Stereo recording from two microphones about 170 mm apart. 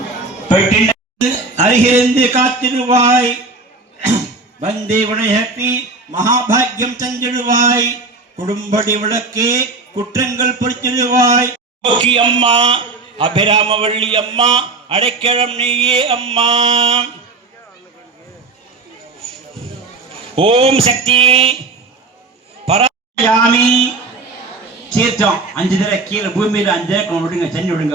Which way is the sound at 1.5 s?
40° right (ahead or behind).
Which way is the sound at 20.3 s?
35° right (ahead or behind).